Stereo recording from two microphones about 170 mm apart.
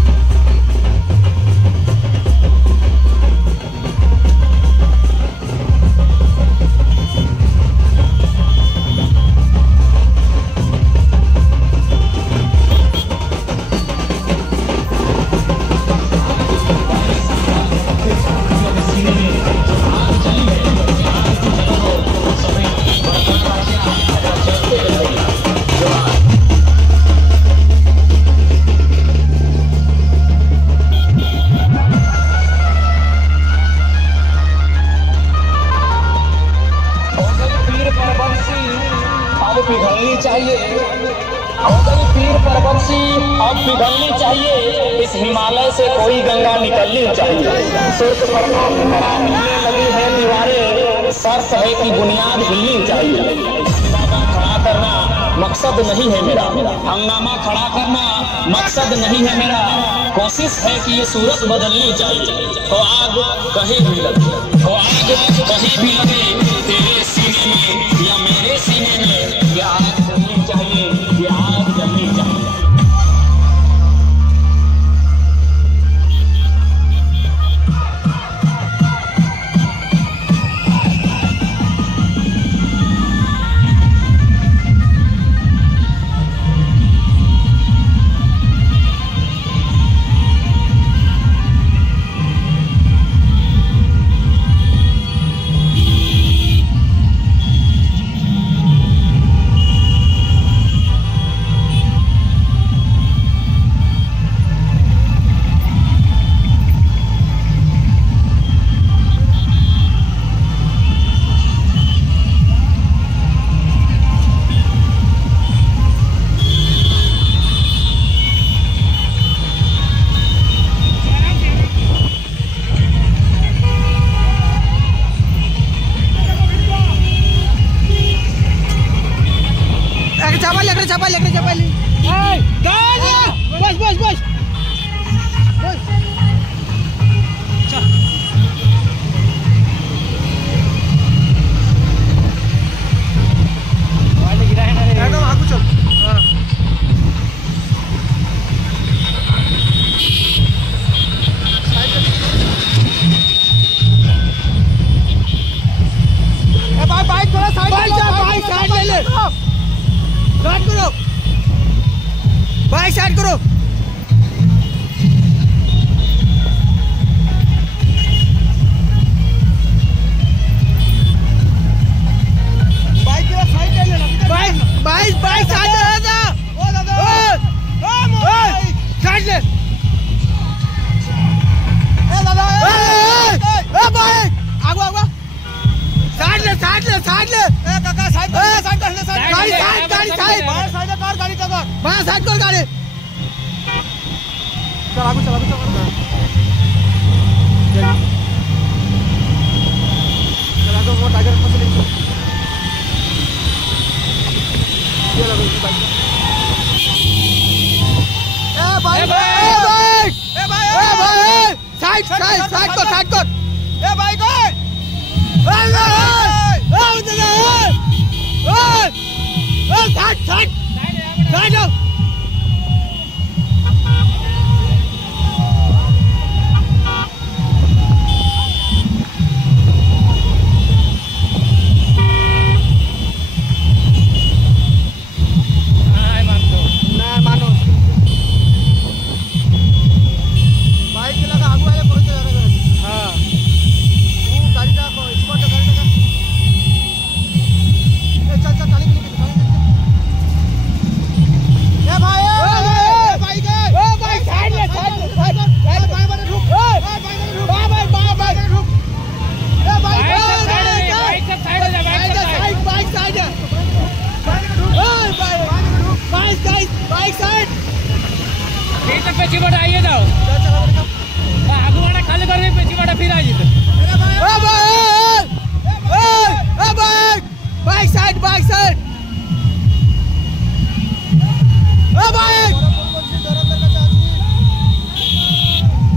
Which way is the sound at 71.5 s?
5° left (ahead or behind).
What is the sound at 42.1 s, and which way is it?
Music, 10° right (ahead or behind).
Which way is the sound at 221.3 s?
35° right (ahead or behind).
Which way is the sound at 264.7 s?
30° right (ahead or behind).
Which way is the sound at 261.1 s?
60° right (ahead or behind).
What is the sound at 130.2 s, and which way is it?
Vehicle, 15° right (ahead or behind).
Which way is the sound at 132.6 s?
50° right (ahead or behind).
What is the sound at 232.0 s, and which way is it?
Vehicle, 50° left (ahead or behind).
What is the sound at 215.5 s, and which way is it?
Music, 20° right (ahead or behind).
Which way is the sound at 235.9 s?
70° right (ahead or behind).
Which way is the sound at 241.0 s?
25° right (ahead or behind).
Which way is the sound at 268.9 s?
80° right.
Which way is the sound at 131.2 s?
50° right (ahead or behind).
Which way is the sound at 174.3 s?
Centre (ahead or behind).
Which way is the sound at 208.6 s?
30° right (ahead or behind).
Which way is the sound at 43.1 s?
25° right (ahead or behind).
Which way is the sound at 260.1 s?
35° right (ahead or behind).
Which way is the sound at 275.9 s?
35° right (ahead or behind).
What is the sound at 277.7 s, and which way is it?
Music, 25° right (ahead or behind).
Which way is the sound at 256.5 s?
35° right (ahead or behind).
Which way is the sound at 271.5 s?
65° right (ahead or behind).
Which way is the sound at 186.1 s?
5° right (ahead or behind).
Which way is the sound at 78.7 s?
30° left (ahead or behind).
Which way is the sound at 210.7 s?
25° right (ahead or behind).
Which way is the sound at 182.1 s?
30° right (ahead or behind).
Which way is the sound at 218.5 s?
35° right (ahead or behind).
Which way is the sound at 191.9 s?
25° right (ahead or behind).